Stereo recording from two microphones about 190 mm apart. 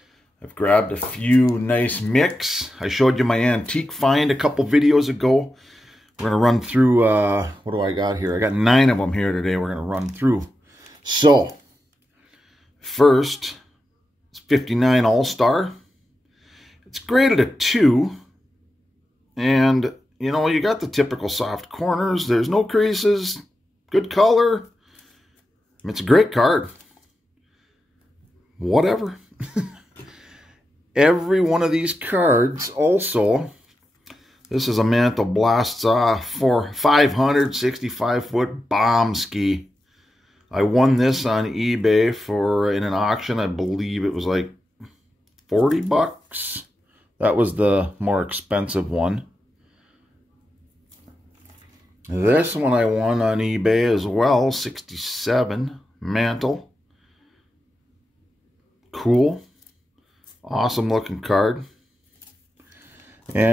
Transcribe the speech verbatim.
I've grabbed a few nice mix. I showed you my antique find a couple videos ago. We're going to run through, uh, what do I got here? I got nine of them here today we're going to run through. So, first, it's fifty-nine All-Star. It's graded a two. And, you know, you got the typical soft corners. There's no creases. Good color. I mean, it's a great card. Whatever. Every one of these cards also, this is a Mantle Blast uh, for five hundred sixty-five foot bomb ski. I won this on eBay for in an auction. I believe it was like forty bucks. That was the more expensive one. This one I won on eBay as well, sixty-seven Mantle. Cool. Awesome looking card. And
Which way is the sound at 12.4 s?
Centre (ahead or behind).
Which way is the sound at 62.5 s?
10° right (ahead or behind).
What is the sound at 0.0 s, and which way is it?
Speech, 5° left (ahead or behind).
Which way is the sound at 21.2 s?
Centre (ahead or behind).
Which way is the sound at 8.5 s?
Centre (ahead or behind).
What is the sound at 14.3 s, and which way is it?
Speech, centre (ahead or behind).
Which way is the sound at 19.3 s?
Centre (ahead or behind).